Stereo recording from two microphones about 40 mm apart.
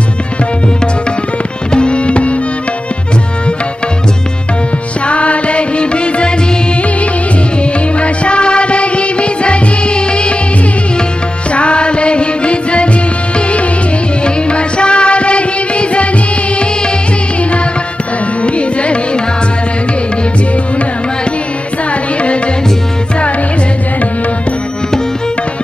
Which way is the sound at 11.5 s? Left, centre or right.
Left.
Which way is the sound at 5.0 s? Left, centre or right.
Left.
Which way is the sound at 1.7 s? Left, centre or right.
Left.